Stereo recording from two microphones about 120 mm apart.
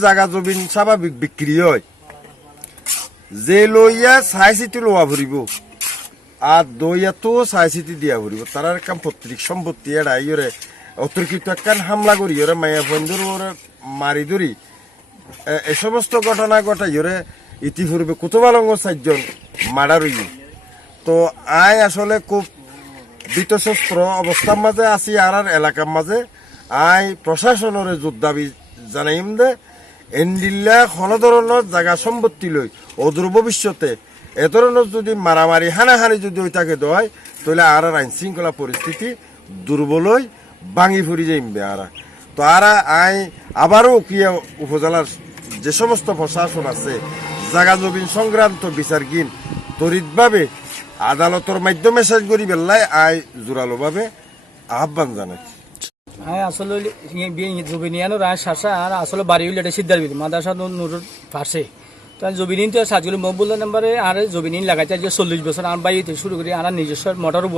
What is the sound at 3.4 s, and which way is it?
A man's voice, 5° right (ahead or behind).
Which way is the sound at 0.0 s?
10° right (ahead or behind).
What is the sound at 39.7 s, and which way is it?
Speech, 5° right (ahead or behind).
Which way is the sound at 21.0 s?
5° right (ahead or behind).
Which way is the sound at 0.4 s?
30° right (ahead or behind).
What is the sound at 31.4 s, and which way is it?
Speech, 15° right (ahead or behind).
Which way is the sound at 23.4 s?
15° right (ahead or behind).